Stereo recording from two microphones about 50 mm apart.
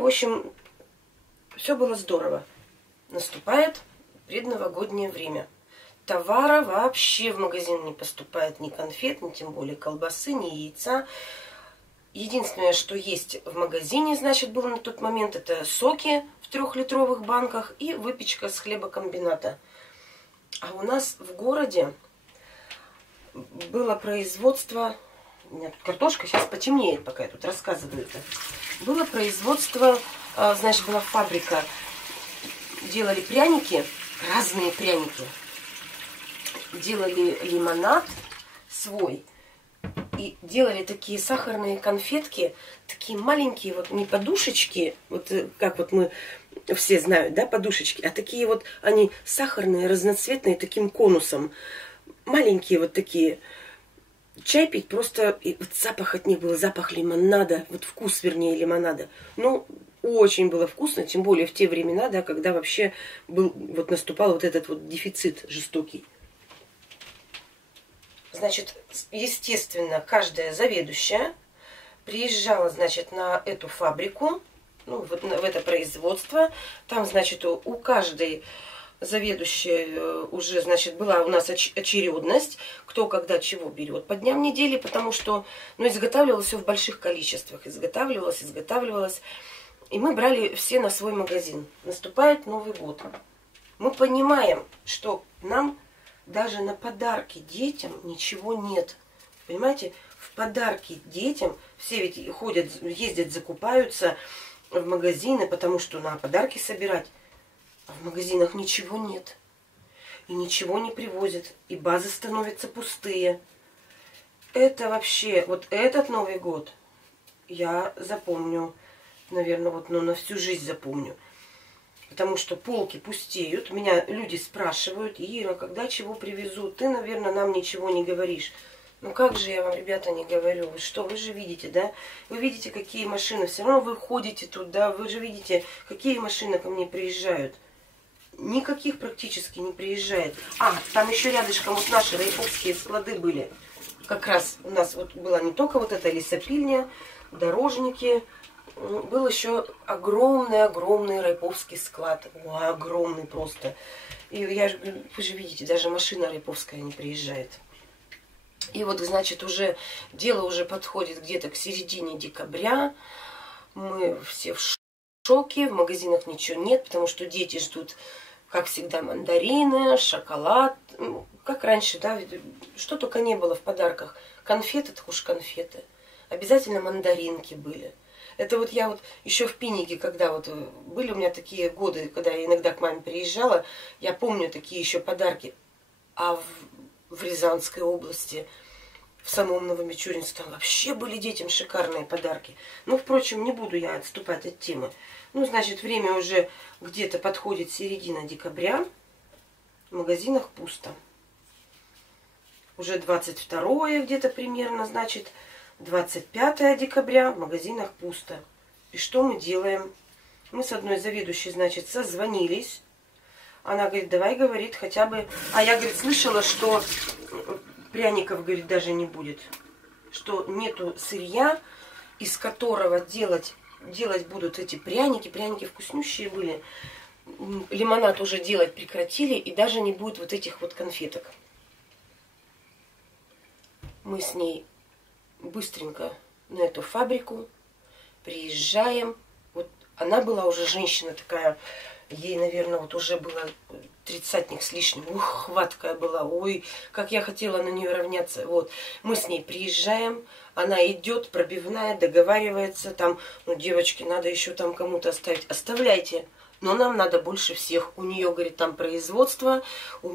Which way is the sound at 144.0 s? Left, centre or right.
Left.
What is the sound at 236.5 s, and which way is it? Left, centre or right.
Speech, left.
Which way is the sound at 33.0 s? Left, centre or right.
Left.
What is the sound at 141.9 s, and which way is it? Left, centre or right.
Speech, centre.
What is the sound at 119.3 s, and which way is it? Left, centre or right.
Speech, centre.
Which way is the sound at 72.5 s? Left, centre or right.
Centre.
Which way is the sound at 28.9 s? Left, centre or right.
Left.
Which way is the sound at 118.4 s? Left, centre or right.
Centre.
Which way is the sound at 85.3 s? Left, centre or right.
Centre.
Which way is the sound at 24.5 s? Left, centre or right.
Left.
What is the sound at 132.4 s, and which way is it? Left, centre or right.
Speech, left.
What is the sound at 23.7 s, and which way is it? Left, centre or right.
Speech, centre.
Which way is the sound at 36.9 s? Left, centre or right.
Centre.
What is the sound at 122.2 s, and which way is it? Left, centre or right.
Speech, left.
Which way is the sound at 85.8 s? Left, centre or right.
Left.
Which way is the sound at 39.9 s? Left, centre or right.
Centre.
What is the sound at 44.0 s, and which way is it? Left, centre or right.
Speech, centre.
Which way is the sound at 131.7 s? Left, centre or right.
Centre.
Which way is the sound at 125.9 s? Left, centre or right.
Left.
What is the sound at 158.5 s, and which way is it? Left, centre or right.
Speech, left.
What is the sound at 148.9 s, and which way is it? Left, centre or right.
Speech, centre.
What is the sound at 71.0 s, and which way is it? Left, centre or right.
Speech, left.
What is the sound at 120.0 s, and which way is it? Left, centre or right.
Speech, centre.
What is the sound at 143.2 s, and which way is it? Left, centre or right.
Speech, centre.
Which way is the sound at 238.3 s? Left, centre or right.
Left.